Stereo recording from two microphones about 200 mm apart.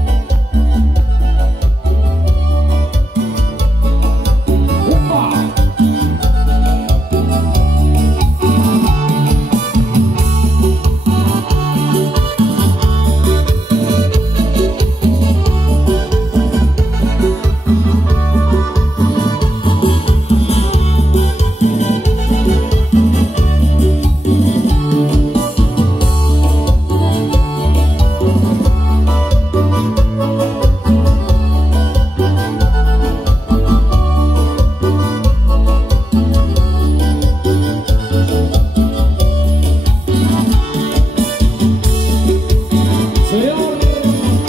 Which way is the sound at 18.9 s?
20° left (ahead or behind).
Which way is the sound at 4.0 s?
55° right (ahead or behind).